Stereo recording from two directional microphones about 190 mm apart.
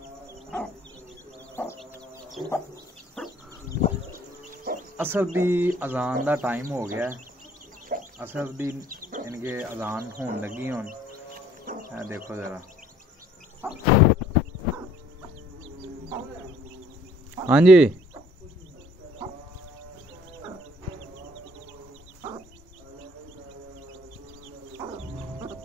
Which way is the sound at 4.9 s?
10° right (ahead or behind).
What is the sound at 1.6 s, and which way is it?
Bird, 10° left (ahead or behind).